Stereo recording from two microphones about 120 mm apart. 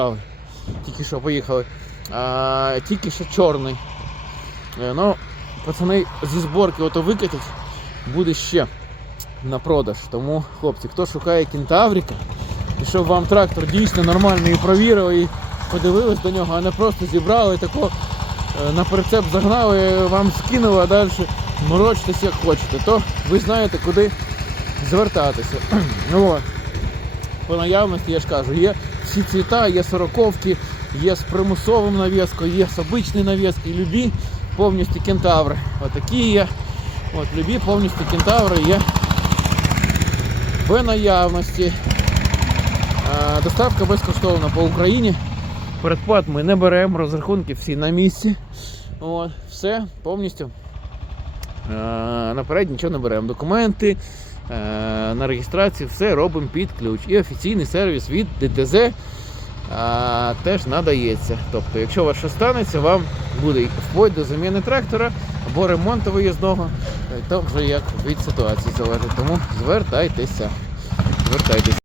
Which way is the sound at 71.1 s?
35° left (ahead or behind).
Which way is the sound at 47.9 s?
35° right (ahead or behind).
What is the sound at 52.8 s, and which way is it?
Speech, 35° right (ahead or behind).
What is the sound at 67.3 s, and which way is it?
Speech, 35° right (ahead or behind).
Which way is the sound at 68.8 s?
25° right (ahead or behind).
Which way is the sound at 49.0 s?
50° right (ahead or behind).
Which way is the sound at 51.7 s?
20° right (ahead or behind).